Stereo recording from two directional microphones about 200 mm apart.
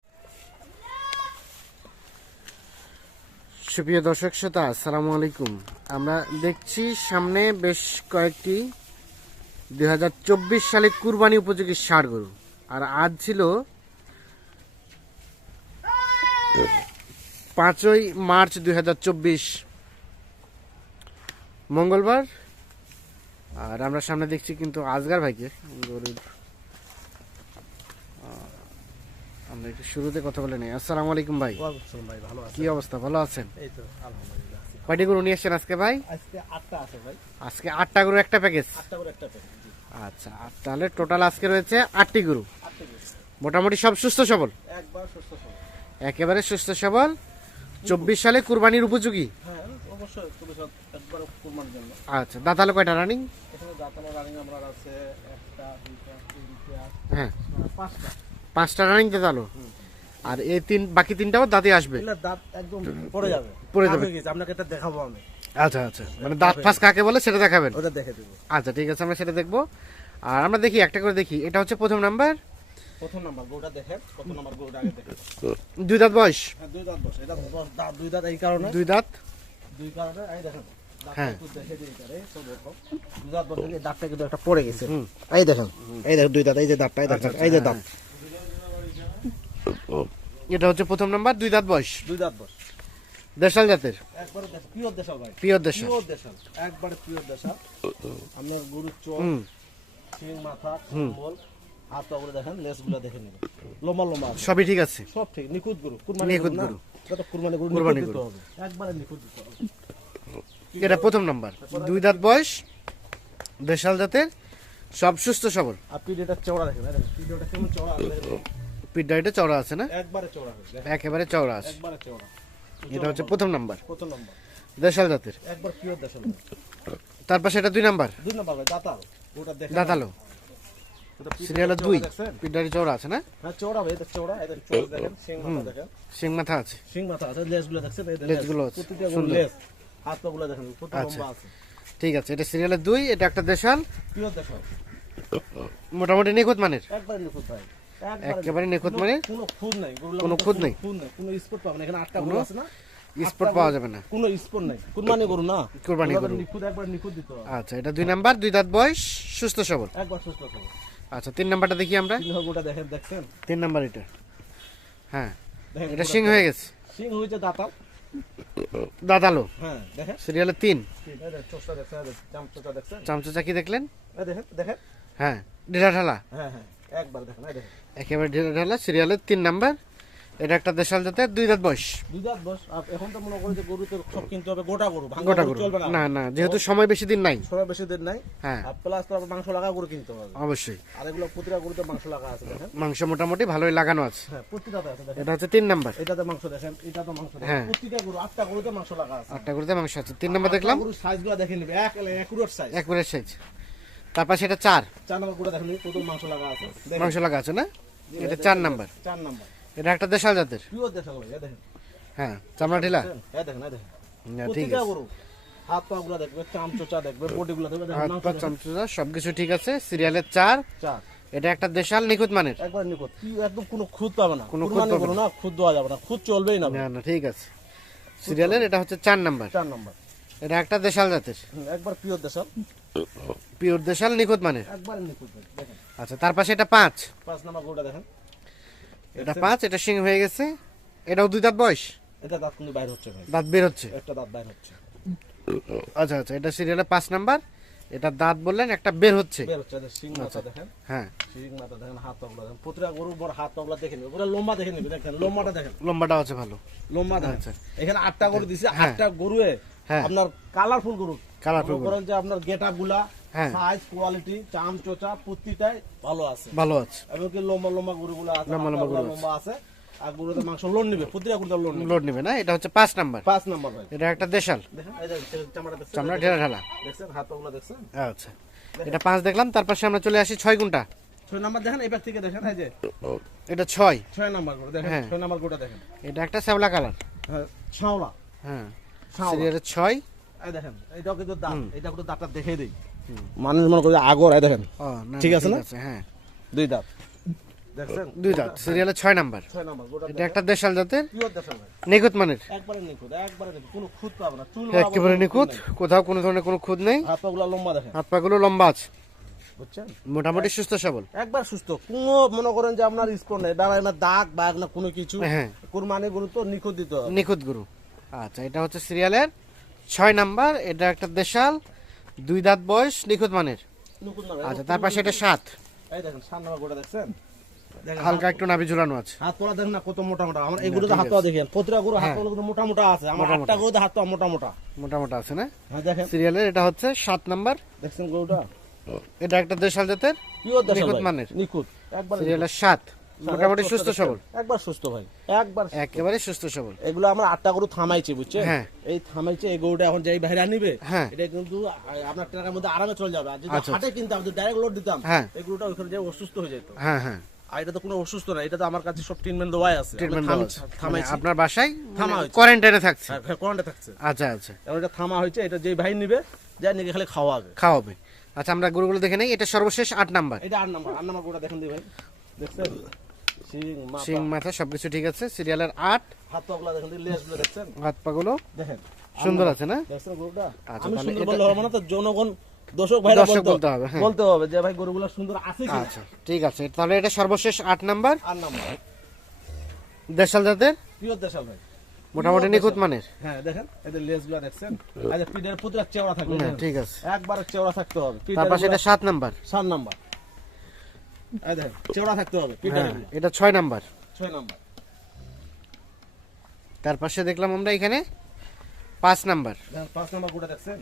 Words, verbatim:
সুপ্রিয় দর্শক শ্রোতা, আসসালামু আলাইকুম। আমরা দেখছি সামনে বেশ কয়েকটি দুই হাজার চব্বিশ সালে কুরবানি উপযোগী ষাঁড় গরু। আর আজ ছিল পাঁচই মার্চ দুই হাজার চব্বিশ মঙ্গলবার। আর আমরা সামনে দেখছি কিন্তু আজগার ভাইকে গরুর। আমরা একটু শুরুতে কথা বলে নেই। আসসালামু আলাইকুম ভাই। ভাই ভালো আছেন? কি অবস্থা, ভালো আছেন? এই তো আলহামদুলিল্লাহ। কয়টি গরু নিয়ে আসছেন আজকে ভাই? আজকে আটটা আছে ভাই। আজকে আটটা গরু একটা প্যাকেজ? আটটা গরু একটা প্যাকেজ। আচ্ছা, তাহলে টোটাল আজকে রয়েছে আটটি গরু। আটটি গরু মোটামুটি সব সুস্থ সবল? একবার সুস্থ সবল, একেবারে সুস্থ সবল। চব্বিশ সালে কুরবানির উপযোগী? হ্যাঁ অবশ্যই, একবার কুরবানির জন্য। আচ্ছা, দাঁতালে কয়টা রানিং? এখানে দাঁতালে রানিং আমরা আছে একটা দুইটা তিনটা, হ্যাঁ পাঁচটা। পাঁচটা রানিং দাঁতালো। আর এই তিন বাকি তিনটাও দাঁতে আসবে? না, দাঁত একদম পড়ে যাবে। পড়ে যাবে, আপনাকে এটা দেখাবো আমি। আচ্ছা আচ্ছা, মানে দাঁত ফাঁস কাকে বলে সেটা দেখাবেন? ওটা দেখে দেব। আচ্ছা ঠিক আছে, আমরা সেটা দেখবো। আর আমরা দেখি একটা করে দেখি। এটা হচ্ছে প্রথম নাম্বার। প্রথম নাম্বার গরুটা দেখেন। প্রথম নাম্বার গরুটা আগে দেখেন। দুই দাঁত বয়স? হ্যাঁ দুই দাঁত বয়স। এটা দাঁত দুই দাঁত এই কারণে দুই দাঁত দুই কারণে এই দেখেন দাঁতটা একটু দেখে দিই করে সব দেখো। দুই দাঁত বয়স, এই দাঁতটা কিন্তু একটা পড়ে গেছে। এই দেখেন, এই দেখেন দুই দাঁত, এই যে দাঁতটা, এই দেখেন এই যে দাঁত। এটা হচ্ছে প্রথম নাম্বার, দুই দাঁত বয়স। দুই দাঁত বয়স, দেশাল জাতের? একবারে পিওর দেশাল ভাই। পিওর দেশাল, পিওর দেশাল, একবারে পিওর দেশাল। আপনার গরুর চোখ, শিং, মাথা, কম্বল, হাত পাগুলো দেখেন, লেজগুলো দেখে নেবেন, লম্বা লম্বা সবই ঠিক আছে? সব ঠিক, নিখুঁত গরু। কুরবানি নিখুঁত গরু, এটা কুরবানি গরু, কুরবানি গরু একবারে নিখুঁত দিতে হবে। এটা প্রথম নাম্বার, দুই দাঁত বয়স, দেশাল জাতের, সব সুস্থ সবল। আর পিঠটা চওড়া দেখেন, দেখেন পিঠটা কেমন চওড়া আছে। পিঠটা চওড়া আছে না? একবারে চওড়া আছে, একেবারে চওড়া আছে, একবারে চওড়া। এটা হচ্ছে প্রথম নাম্বার। প্রথম নাম্বার, দেশাল জাতের, একবার পিওর দেশাল। তারপর সেটা দুই নাম্বার। দুই নাম্বার ভাই দাঁতাল, ওটা দেখেন দাঁতালো। এটা সিরিয়াল দুই, পিঠটা চওড়া আছে না? হ্যাঁ চওড়া ভাই, এটা চওড়া। এটা চওড়া দেখেন, শিং মাথা দেখেন, শিং মাথা আছে, শিং মাথা আছে, লেজগুলো দেখছেন? এই লেজগুলো আছে, প্রতিটা লেজ, হাত পাগুলো দেখেন কত লম্বা আছে। ঠিক আছে, এটা সিরিয়াল দুই, এটা একটা দেশাল, পিওর দেশাল, মোটামুটি নিখুঁত মানের। একবার নিখুঁত ভাই, একেবারে নিখুঁত মানে কোনো খুঁত নাই, কোনো খুঁত নাই, কোনো স্পট পাবেন না। এখানে আটটা গরু আছে না, স্পট পাওয়া যাবে না, কোনো স্পট নাই। কুরবানি গরু না, কুরবানি গরু, নিখুঁত একবার নিখুঁত দিতে হবে। আচ্ছা, এটা দুই নাম্বার, দুই দাঁত বয়স, সুস্থ সবল, একবার সুস্থ সবল। আচ্ছা, তিন নাম্বারটা দেখি আমরা। তিন নাম্বারটা দেখেন, দেখছেন তিন নাম্বার? এটা হ্যাঁ, এটা সিং হয়ে গেছে, সিং হইছে, দাঁতাল, দাঁতালো। হ্যাঁ দেখেন সিরিয়ালে তিন। এই দেখেন চোষটা দেখছেন, চামচটা দেখছেন? চামচটা কি দেখলেন? এই দেখেন, দেখেন হ্যাঁ, ঢেলা ঢালা। হ্যাঁ হ্যাঁ, একবার দেখেন, এই দেখেন একেবারে ঢেলা ঢালা, সিরিয়ালের তিন নাম্বার। এটা একটা দেশাল জাতের, দুই দাঁত বয়স। দুই দাঁত বয়স। এখন তো মনে করেন যে গরু তো সব কিনতে হবে গোটা গরু, ভাঙা গরু চলবে না। না না, যেহেতু সময় বেশি দিন নাই, সময় বেশি দিন নাই। হ্যাঁ, আর প্লাস তো মাংস লাগা গরু কিনতে হবে অবশ্যই। আর এগুলো প্রতিটা গরুতে মাংস লাগা আছে, দেখেন মাংস মোটামুটি ভালোই লাগানো আছে। হ্যাঁ প্রতিটাতে আছে, দেখেন এটা হচ্ছে তিন নাম্বার। এটাতে মাংস দেখেন, এটাতে মাংস দেখেন, প্রতিটা গরু আটটা গরুতে মাংস লাগা আছে, আটটা গরুতে মাংস আছে। তিন নাম্বার দেখলাম, গরুর সাইজগুলো দেখে নিবে, এক একুরেট সাইজ, একুরেট সাইজ। তারপর সেটা চার। চার নাম্বার গরু দেখেন, কত মাংস লাগা আছে, মাংস লাগা আছে না? এটা চার নাম্বার। চার নাম্বার, এটা একটা দেশাল জাতের, পিওর দেশাল ভাই। দেখেন হ্যাঁ চামড়া ঢিলা এই দেখেন এই দেখেন না ঠিক আছে হাত পা গুলো দেখবে চামচোচা দেখবে বডি গুলো দেখবে হাত পা চামচোচা সবকিছু ঠিক আছে সিরিয়ালের চার চার এটা একটা দেশাল নিখুঁত মানের একবার নিখুঁত কি একদম কোনো খুদ পাবে না কোনো খুদ পাবে না খুদ দেওয়া যাবে না খুদ চলবেই না না না ঠিক আছে সিরিয়ালের এটা হচ্ছে চার নাম্বার চার নাম্বার এটা একটা দেশাল জাতের একবার পিওর দেশাল পিওর দেশাল নিখুঁত মানের একবার নিখুঁত দেখেন আচ্ছা তার পাশে এটা পাঁচ পাঁচ নাম্বার গোটা দেখেন এটা পাঁচ এটা সিং হয়ে গেছে এটাও দুই দাঁত বয়স এটা দাঁত কিন্তু বাইরে হচ্ছে ভাই দাঁত বের হচ্ছে একটা দাঁত বাইরে হচ্ছে আচ্ছা আচ্ছা এটা সিরিয়ালে পাঁচ নাম্বার এটা দাঁত বললেন একটা বের হচ্ছে বের হচ্ছে সিং মাথা দেখেন হ্যাঁ সিং মাথা দেখেন হাত পাগুলো দেখেন প্রতিটা গরুর বড় হাত পাগুলো দেখেন পুরো লম্বা দেখেন দেখেন লম্বাটা দেখেন লম্বাটা আছে ভালো লম্বা দেখেন আচ্ছা এখানে আটটা গরু দিছে আটটা গরুয়ে আপনার কালারফুল গরু কালারফুল করেন যে আপনার গেটআপগুলা সাইজ কোয়ালিটি চাম চোচা প্রতিটাই ভালো আছে ভালো আছে এবং কি লম্বা লম্বা গরুগুলো আছে লম্বা লম্বা গরু লম্বা আছে আর গরুতে মাংস লোড নেবে প্রতিটা গরুতে লোড নেবে লোড নেবে না এটা হচ্ছে পাঁচ নাম্বার পাঁচ নাম্বার ভাই এটা একটা দেশাল দেখেন এই যে চামড়া দেখছেন চামড়া ঢেলা ঢালা দেখছেন হাত পাগুলো দেখছেন আচ্ছা এটা পাঁচ দেখলাম তারপর আমরা চলে আসি ছয় গুণটা ছয় নাম্বার দেখেন এই পাশ থেকে দেখেন এই যে এটা ছয় ছয় নাম্বার গরু দেখেন ছয় নাম্বার গরুটা দেখেন এটা একটা শ্যাওলা কালার হ্যাঁ শ্যাওলা হ্যাঁ সিরিয়ালের ছয় এই দেখেন এইটাও কিন্তু দাঁত এটা পুরো দাঁতটা দেখাই দেই মানুষ মনে করে আগর এই দেখেন ঠিক আছে না হ্যাঁ দুই দাঁত দেখছেন দুই দাঁত সিরিয়ালে ছয় নাম্বার ছয় নাম্বার এটা একটা দেশাল জাতের পিওর দেশাল নিখুঁত মানের একবারে নিখুঁত একবারে নিখুঁত কোনো খুদ পাবে না চুল একেবারে নিখুঁত কোথাও কোনো ধরনের কোনো খুদ নেই হাত পাগুলো লম্বা দেখেন হাত পাগুলো লম্বা আছে বুঝছেন মোটামুটি সুস্থ সবল একবার সুস্থ কোনো মনে করেন যে আপনার স্পট নেই বাবা না দাগ বা না কোনো কিছু হ্যাঁ কুরবানি গরু তো নিখুঁত দিতে হবে নিখুঁত গরু আচ্ছা এটা হচ্ছে সিরিয়ালের ছয় নাম্বার এটা একটা দেশাল দুই দাঁত বয়স নিখুঁত মানের আচ্ছা তার পাশে এটা সাত এই দেখেন সাত নাম্বার গোটা দেখছেন হালকা একটু নাভি ঝুলানো আছে হাত পলা দেখেন না কত মোটা মোটা আমরা এগুলোতে হাত পা দেখেন প্রতিটা গরু হাত পলা মোটা মোটা আছে আমার আটটা গরুতে হাত পা মোটা মোটা মোটা মোটা আছে না হ্যাঁ দেখেন সিরিয়ালের এটা হচ্ছে সাত নাম্বার দেখছেন গরুটা এটা একটা দেশাল জাতের পিওর দেশাল নিখুঁত মানের নিখুঁত একবার সিরিয়ালের সাত মোটামুটি সুস্থ সবল একবার সুস্থ ভাই একবার একেবারে সুস্থ সবল এগুলো আমরা আটটা গরু থামাইছি বুঝছেন হ্যাঁ এই থামাইছে এই গরুটা এখন যাই বাইরে আনিবে এটা কিন্তু আপনার টাকার মধ্যে আরামে চলে যাবে আর যদি হাটে কিনতাম যদি ডাইরেক্ট লোড দিতাম এই গরুটা ওখানে যে অসুস্থ হয়ে যেত হ্যাঁ হ্যাঁ আর এটা তো কোনো অসুস্থ না এটা তো আমার কাছে সব ট্রিটমেন্ট দেওয়াই আছে থামাইছি আপনার বাসায় থামা হয়েছে কোয়ারেন্টাইনে থাকছে হ্যাঁ কোয়ারেন্টাইনে থাকছে আচ্ছা আচ্ছা এখন এটা থামা হয়েছে এটা যেই ভাই নিবে যাই নিয়ে খালি খাওয়াবে খাওয়াবে আচ্ছা আমরা গরুগুলো দেখে নেই এটা সর্বশেষ আট নাম্বার এটা আট নাম্বার আট নাম্বার গরুটা দেখেন দিই ভাই দেখছেন সিং মাথা সবকিছু ঠিক আছে সিরিয়ালের আট হাত পাগুলো দেখেন লেজগুলো দেখছেন হাত পাগুলো দেখেন সুন্দর আছে না দেখছেন গরুটা আচ্ছা আমি সুন্দর বললে হবে না তো জনগণ দর্শক ভাইরা বলতে হবে বলতে হবে যে ভাই গরুগুলো সুন্দর আছে কি আচ্ছা ঠিক আছে তাহলে এটা সর্বশেষ আট নাম্বার আট নাম্বার দেশাল জাতের পিওর দেশাল ভাই মোটামুটি নিখুঁত মানের হ্যাঁ দেখেন এদের লেজগুলো দেখছেন আচ্ছা পিঠের পুতরা চেওড়া থাকবে ঠিক আছে একবার চেওড়া থাকতে হবে তারপর এটা সাত নাম্বার সাত নাম্বার এই দেখেন চেওড়া থাকতে হবে পিঠের এটা ছয় নাম্বার ছয় নাম্বার তার পাশে দেখলাম আমরা এখানে পাঁচ নাম্বার দেখেন পাঁচ নাম্বার গোটা দেখছেন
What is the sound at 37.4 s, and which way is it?
Speech, 5° right (ahead or behind).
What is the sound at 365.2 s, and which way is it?
Speech, 5° left (ahead or behind).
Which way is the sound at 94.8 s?
35° left (ahead or behind).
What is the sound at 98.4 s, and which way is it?
A man's voice, 45° left (ahead or behind).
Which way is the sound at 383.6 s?
5° right (ahead or behind).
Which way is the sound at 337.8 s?
40° right (ahead or behind).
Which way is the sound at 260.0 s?
35° left (ahead or behind).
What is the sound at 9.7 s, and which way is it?
Speech, 10° right (ahead or behind).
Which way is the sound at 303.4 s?
15° right (ahead or behind).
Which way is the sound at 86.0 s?
40° left (ahead or behind).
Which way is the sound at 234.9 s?
25° left (ahead or behind).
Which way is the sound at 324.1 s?
25° right (ahead or behind).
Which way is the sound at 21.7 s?
5° right (ahead or behind).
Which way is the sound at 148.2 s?
Centre (ahead or behind).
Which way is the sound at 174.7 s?
Centre (ahead or behind).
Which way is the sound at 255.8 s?
Centre (ahead or behind).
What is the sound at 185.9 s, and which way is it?
Speech, 10° right (ahead or behind).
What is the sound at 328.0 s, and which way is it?
Speech, centre (ahead or behind).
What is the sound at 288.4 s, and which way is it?
Speech, centre (ahead or behind).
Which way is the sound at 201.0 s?
50° right (ahead or behind).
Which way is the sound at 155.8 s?
Centre (ahead or behind).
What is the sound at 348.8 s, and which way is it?
Speech, 25° right (ahead or behind).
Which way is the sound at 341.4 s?
25° right (ahead or behind).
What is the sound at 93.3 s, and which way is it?
Speech, 5° right (ahead or behind).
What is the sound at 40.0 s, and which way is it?
Speech, 5° right (ahead or behind).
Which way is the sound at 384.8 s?
20° left (ahead or behind).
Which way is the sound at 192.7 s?
5° right (ahead or behind).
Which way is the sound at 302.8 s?
30° right (ahead or behind).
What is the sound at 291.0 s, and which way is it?
Speech, 10° left (ahead or behind).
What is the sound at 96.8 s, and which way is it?
Speech, 55° left (ahead or behind).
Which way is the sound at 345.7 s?
Centre (ahead or behind).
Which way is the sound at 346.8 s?
20° right (ahead or behind).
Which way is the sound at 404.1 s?
30° right (ahead or behind).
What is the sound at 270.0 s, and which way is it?
Speech, 25° right (ahead or behind).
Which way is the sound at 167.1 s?
25° left (ahead or behind).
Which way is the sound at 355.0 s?
5° right (ahead or behind).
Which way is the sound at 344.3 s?
20° right (ahead or behind).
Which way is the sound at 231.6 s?
20° right (ahead or behind).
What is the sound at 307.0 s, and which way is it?
Speech, 30° right (ahead or behind).